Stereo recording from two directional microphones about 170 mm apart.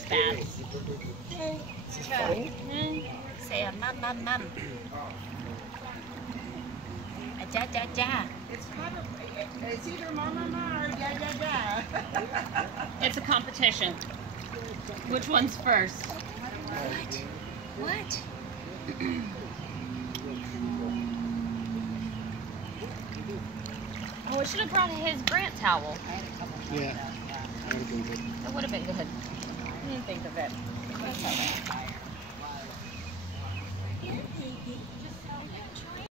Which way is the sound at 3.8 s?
20° left (ahead or behind).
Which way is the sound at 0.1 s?
45° right (ahead or behind).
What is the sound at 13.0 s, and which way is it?
Speech, 45° right (ahead or behind).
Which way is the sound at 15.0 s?
50° right (ahead or behind).